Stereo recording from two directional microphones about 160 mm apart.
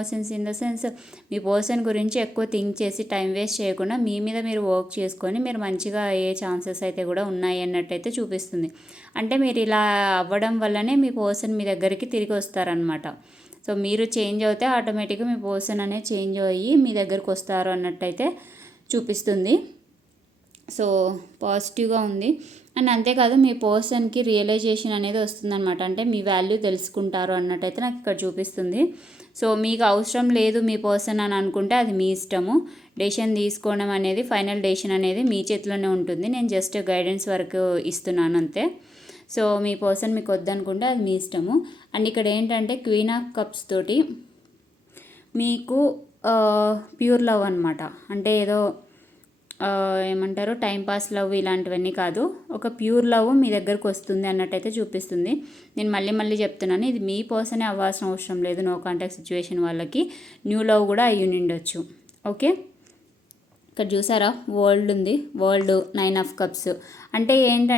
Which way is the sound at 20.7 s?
45° right (ahead or behind).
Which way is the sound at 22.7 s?
40° right (ahead or behind).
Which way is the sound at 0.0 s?
5° right (ahead or behind).